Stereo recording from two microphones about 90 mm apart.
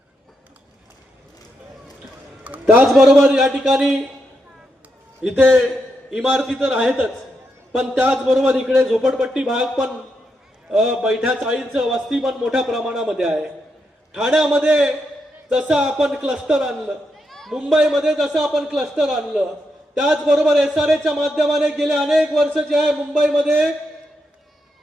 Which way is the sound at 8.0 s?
15° right (ahead or behind).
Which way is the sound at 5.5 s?
5° right (ahead or behind).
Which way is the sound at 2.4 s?
20° right (ahead or behind).